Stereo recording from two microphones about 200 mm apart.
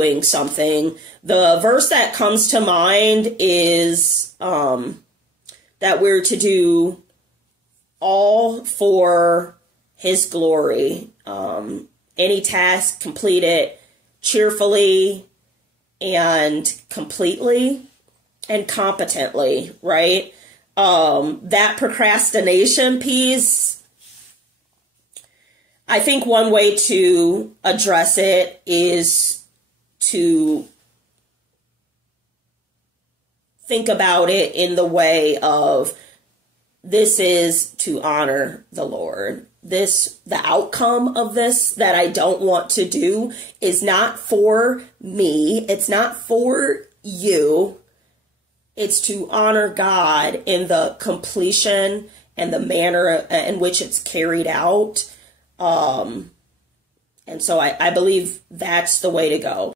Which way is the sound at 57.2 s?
20° right (ahead or behind).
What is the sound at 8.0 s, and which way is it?
Speech, 20° right (ahead or behind).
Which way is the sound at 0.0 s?
20° right (ahead or behind).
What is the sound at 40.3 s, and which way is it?
Speech, 20° right (ahead or behind).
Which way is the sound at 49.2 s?
25° right (ahead or behind).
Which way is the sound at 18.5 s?
20° right (ahead or behind).